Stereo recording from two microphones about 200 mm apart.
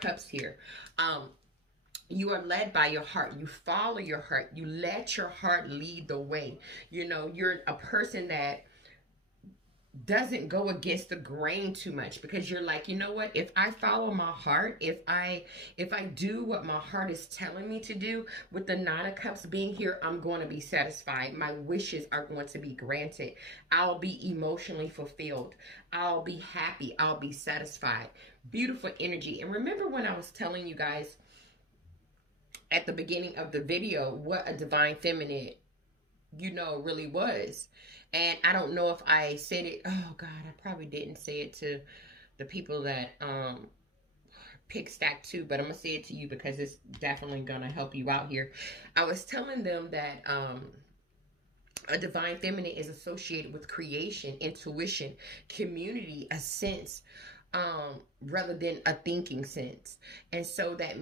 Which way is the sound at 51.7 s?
55° right (ahead or behind).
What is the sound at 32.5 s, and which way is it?
Speech, 55° right (ahead or behind).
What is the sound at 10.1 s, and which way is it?
Speech, 55° right (ahead or behind).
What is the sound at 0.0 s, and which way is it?
Speech, 55° right (ahead or behind).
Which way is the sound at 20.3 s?
60° right (ahead or behind).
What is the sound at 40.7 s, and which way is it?
Speech, 50° right (ahead or behind).